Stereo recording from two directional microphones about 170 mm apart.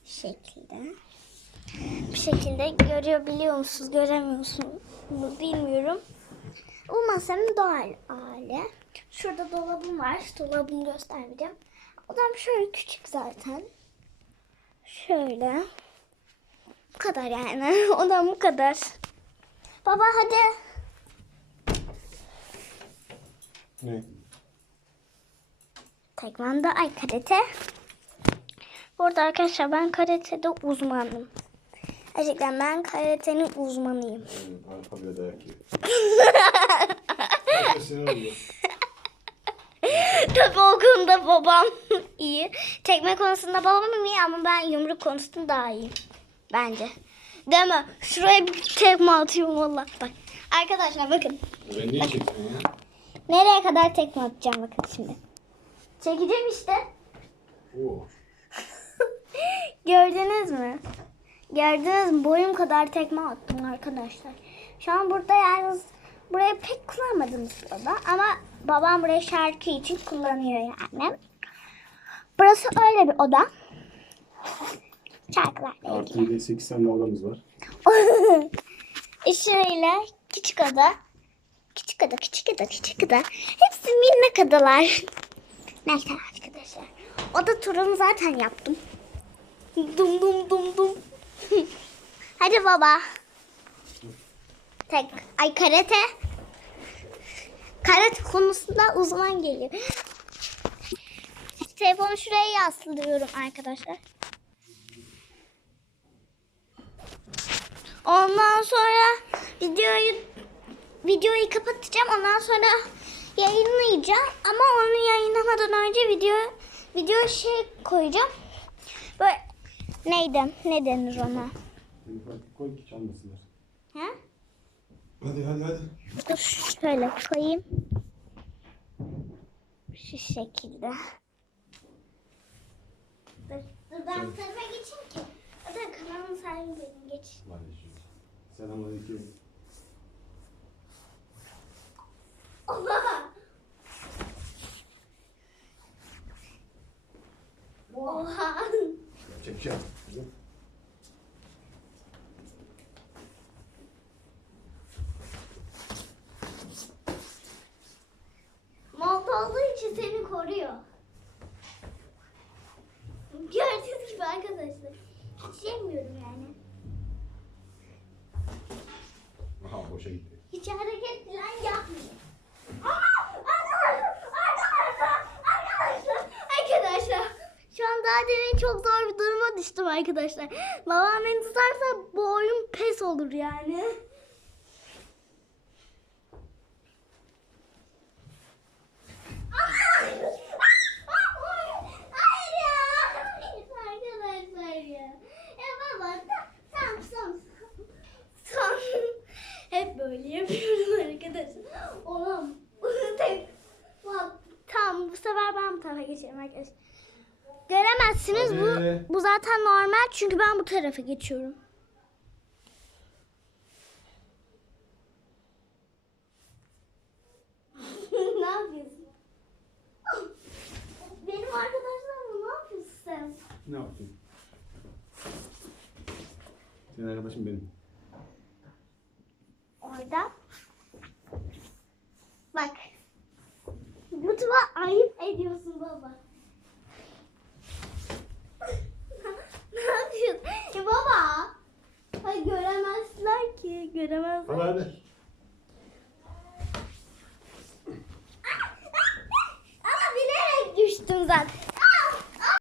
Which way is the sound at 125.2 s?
45° right (ahead or behind).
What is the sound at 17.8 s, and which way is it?
A woman's voice, 20° left (ahead or behind).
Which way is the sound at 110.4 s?
10° left (ahead or behind).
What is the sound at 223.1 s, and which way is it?
Hands, 10° right (ahead or behind).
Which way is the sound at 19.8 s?
25° left (ahead or behind).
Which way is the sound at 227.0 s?
10° right (ahead or behind).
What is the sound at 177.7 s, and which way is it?
Child singing, 5° right (ahead or behind).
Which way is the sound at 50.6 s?
15° right (ahead or behind).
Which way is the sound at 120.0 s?
5° left (ahead or behind).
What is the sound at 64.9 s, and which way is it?
A child's voice, 5° left (ahead or behind).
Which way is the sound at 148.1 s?
Centre (ahead or behind).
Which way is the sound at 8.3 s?
60° right (ahead or behind).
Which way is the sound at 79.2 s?
25° left (ahead or behind).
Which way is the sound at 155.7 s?
25° left (ahead or behind).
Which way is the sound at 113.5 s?
45° left (ahead or behind).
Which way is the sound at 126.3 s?
20° left (ahead or behind).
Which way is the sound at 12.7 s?
20° right (ahead or behind).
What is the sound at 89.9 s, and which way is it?
Speech, 5° right (ahead or behind).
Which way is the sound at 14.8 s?
45° right (ahead or behind).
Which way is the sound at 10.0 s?
45° right (ahead or behind).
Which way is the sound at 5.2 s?
30° left (ahead or behind).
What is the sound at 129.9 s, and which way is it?
A woman's voice, 5° left (ahead or behind).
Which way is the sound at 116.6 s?
15° left (ahead or behind).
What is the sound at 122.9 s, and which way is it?
A child's voice, 10° right (ahead or behind).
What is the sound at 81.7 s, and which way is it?
Speech, 60° left (ahead or behind).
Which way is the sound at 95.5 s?
20° left (ahead or behind).